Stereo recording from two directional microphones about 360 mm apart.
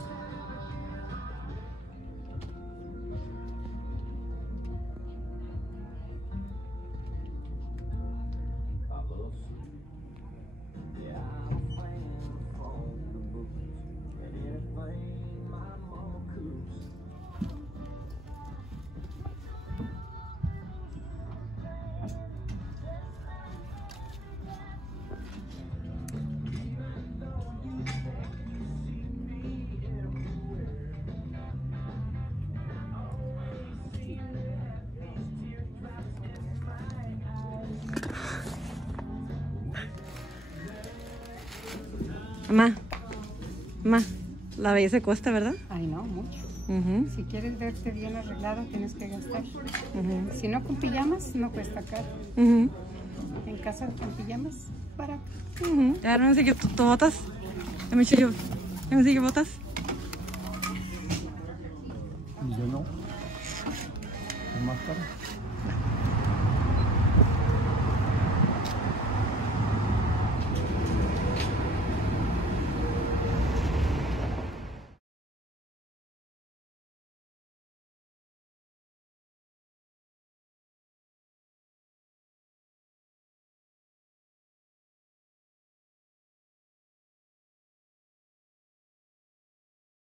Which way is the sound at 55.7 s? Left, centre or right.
Centre.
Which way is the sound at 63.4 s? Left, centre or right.
Right.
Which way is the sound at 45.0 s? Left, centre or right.
Centre.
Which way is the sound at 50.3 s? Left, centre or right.
Centre.